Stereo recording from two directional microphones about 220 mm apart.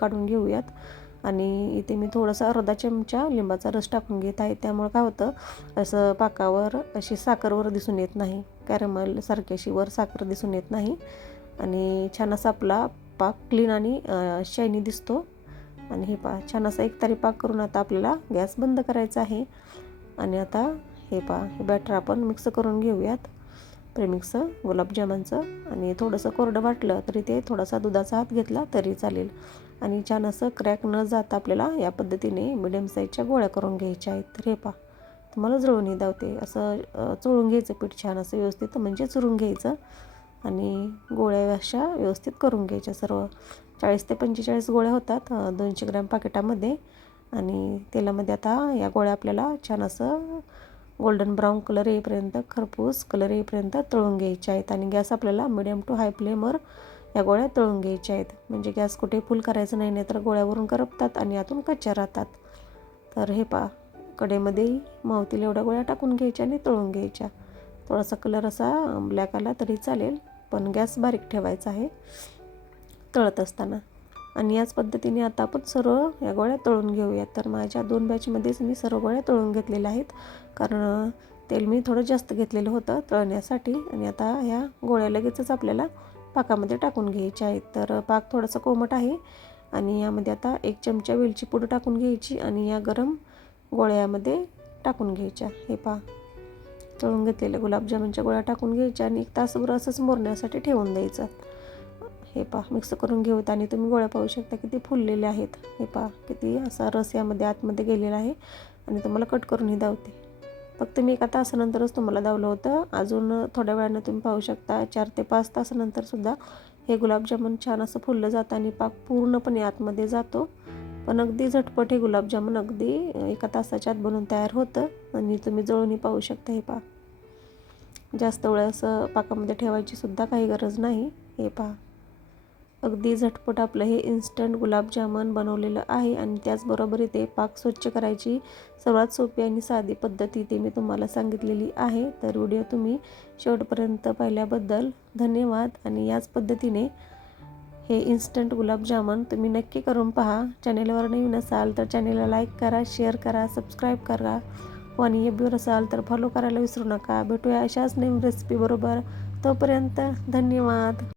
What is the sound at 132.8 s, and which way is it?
A woman's voice, 20° left (ahead or behind).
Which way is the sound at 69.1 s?
20° left (ahead or behind).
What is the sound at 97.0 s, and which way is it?
A woman's voice, 20° left (ahead or behind).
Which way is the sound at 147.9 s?
15° left (ahead or behind).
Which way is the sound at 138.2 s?
20° left (ahead or behind).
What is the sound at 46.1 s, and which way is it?
Speech, 20° left (ahead or behind).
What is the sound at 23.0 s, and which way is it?
Speech, 15° left (ahead or behind).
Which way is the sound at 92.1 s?
20° left (ahead or behind).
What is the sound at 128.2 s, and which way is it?
A woman's voice, 20° left (ahead or behind).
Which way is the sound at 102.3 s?
20° left (ahead or behind).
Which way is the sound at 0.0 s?
15° left (ahead or behind).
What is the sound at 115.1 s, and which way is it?
A woman's voice, 20° left (ahead or behind).